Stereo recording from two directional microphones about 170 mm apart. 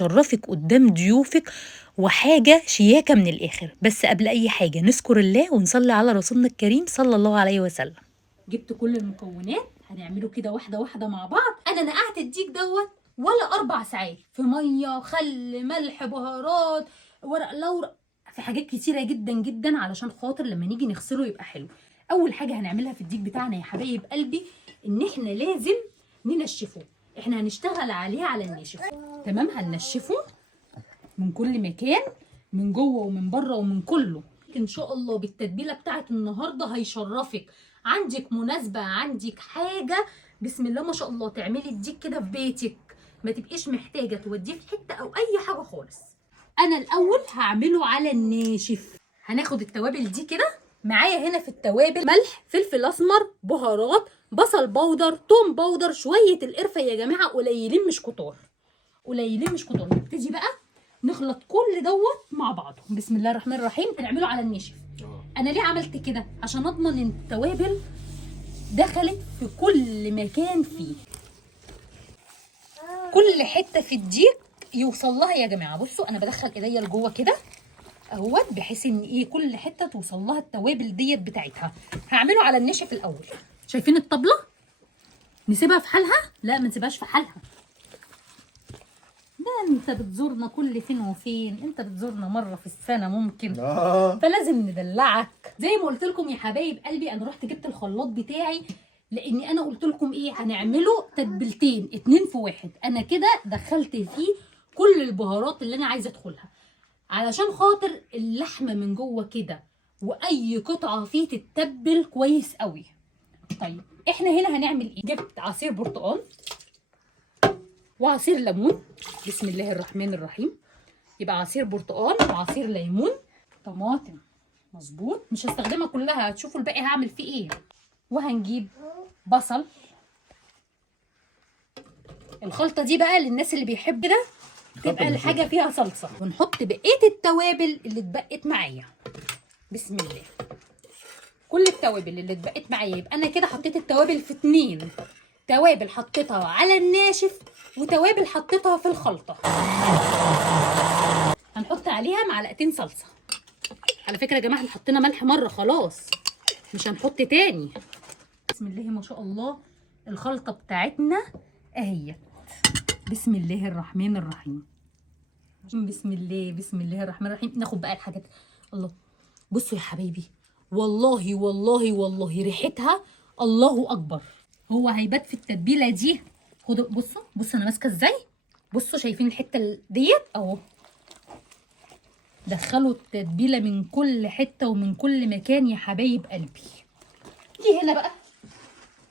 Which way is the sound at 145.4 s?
40° right (ahead or behind).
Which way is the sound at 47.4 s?
40° right (ahead or behind).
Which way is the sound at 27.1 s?
Centre (ahead or behind).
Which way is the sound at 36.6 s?
5° right (ahead or behind).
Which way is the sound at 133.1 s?
50° right (ahead or behind).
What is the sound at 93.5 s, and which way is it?
Speech, 25° left (ahead or behind).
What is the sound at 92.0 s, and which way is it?
Speech, centre (ahead or behind).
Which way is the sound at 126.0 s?
45° right (ahead or behind).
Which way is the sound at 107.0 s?
35° right (ahead or behind).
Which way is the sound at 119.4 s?
35° right (ahead or behind).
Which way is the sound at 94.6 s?
10° right (ahead or behind).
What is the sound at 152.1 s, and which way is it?
Speech, 50° right (ahead or behind).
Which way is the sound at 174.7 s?
55° right (ahead or behind).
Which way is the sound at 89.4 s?
25° left (ahead or behind).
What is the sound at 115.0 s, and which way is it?
A woman's voice, 40° right (ahead or behind).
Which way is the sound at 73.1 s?
55° right (ahead or behind).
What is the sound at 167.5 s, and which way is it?
Speech, 30° right (ahead or behind).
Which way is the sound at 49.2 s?
Centre (ahead or behind).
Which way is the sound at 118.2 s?
50° right (ahead or behind).